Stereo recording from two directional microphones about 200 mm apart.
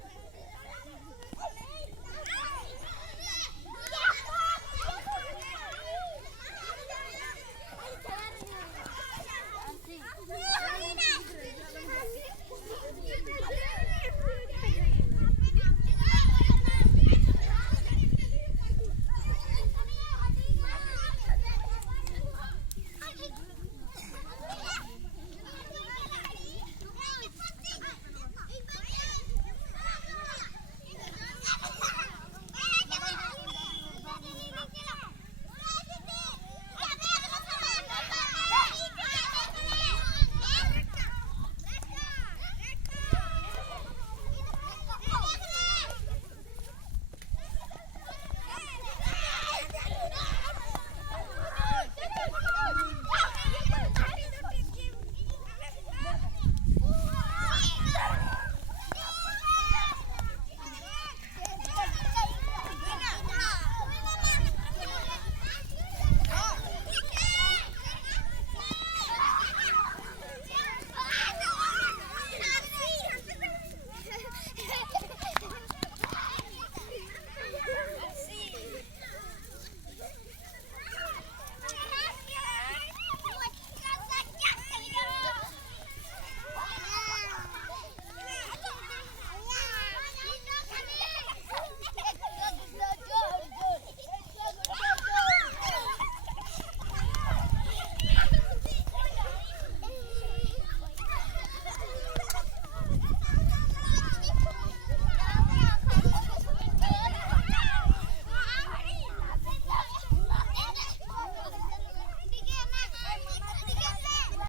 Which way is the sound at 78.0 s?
30° right (ahead or behind).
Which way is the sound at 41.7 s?
10° left (ahead or behind).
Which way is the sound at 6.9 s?
45° right (ahead or behind).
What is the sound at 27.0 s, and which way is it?
Children playing, 45° left (ahead or behind).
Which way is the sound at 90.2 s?
45° left (ahead or behind).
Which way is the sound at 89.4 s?
15° right (ahead or behind).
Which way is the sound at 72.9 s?
60° right (ahead or behind).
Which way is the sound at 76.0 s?
25° left (ahead or behind).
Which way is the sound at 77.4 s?
55° left (ahead or behind).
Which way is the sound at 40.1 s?
20° left (ahead or behind).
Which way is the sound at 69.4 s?
25° left (ahead or behind).